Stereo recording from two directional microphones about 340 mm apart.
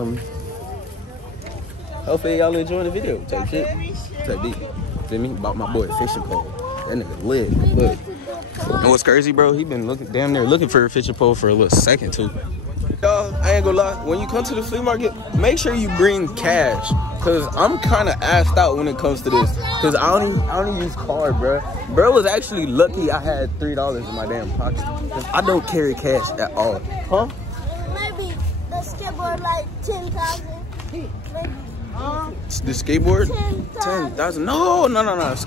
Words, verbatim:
Um, hopefully y'all enjoying the video. Take shit. Take deep. Feel me? Bought my boy a fishing pole. That nigga lit. Look. And what's crazy, bro? He been looking damn near looking for a fishing pole for a little second too. Y'all, I ain't gonna lie. When you come to the flea market, make sure you bring cash. Cause I'm kind of assed out when it comes to this. Cause I don't even, I don't even use card, bro. Bro was actually lucky I had three dollars in my damn pocket. Cause I don't carry cash at all. Huh? Maybe the skateboard like ten thousand. Um, the skateboard? ten thousand. No, no, no, no.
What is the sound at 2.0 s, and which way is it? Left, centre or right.
Speech, centre.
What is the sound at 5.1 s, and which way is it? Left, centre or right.
Speech, centre.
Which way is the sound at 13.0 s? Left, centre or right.
Centre.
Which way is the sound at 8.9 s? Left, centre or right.
Left.